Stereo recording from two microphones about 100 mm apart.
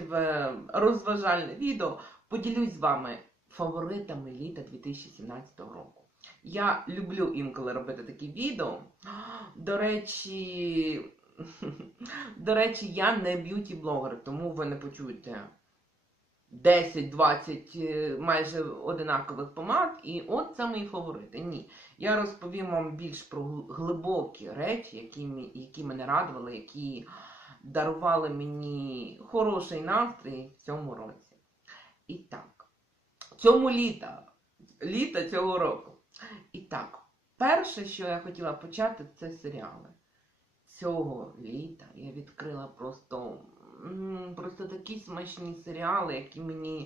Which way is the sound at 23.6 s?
20° right (ahead or behind).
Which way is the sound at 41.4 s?
20° right (ahead or behind).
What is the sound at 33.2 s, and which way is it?
Speech, 20° right (ahead or behind).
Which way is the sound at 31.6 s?
20° right (ahead or behind).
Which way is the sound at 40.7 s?
20° right (ahead or behind).